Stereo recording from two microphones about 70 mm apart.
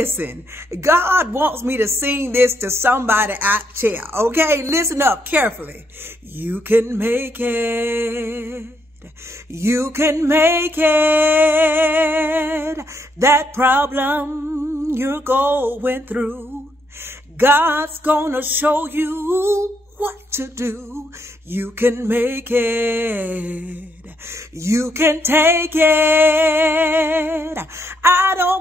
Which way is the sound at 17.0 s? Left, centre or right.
Right.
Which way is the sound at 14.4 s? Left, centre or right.
Right.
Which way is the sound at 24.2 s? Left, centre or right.
Right.